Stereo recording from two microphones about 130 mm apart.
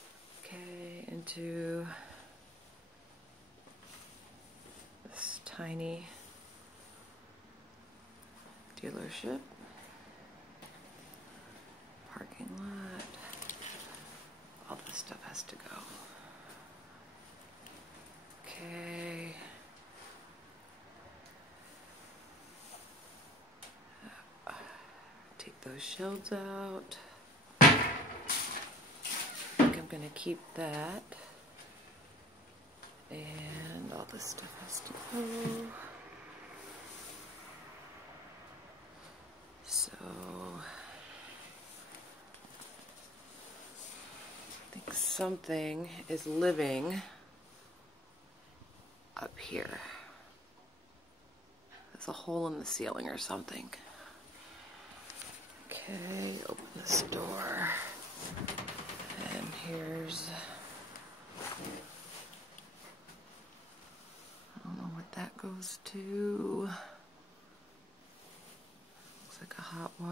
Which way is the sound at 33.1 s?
15° right (ahead or behind).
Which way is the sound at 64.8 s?
Centre (ahead or behind).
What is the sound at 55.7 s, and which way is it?
Speech, 15° right (ahead or behind).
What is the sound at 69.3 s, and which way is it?
Speech, centre (ahead or behind).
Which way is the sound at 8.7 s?
Centre (ahead or behind).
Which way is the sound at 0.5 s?
10° right (ahead or behind).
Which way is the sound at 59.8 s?
5° right (ahead or behind).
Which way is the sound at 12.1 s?
Centre (ahead or behind).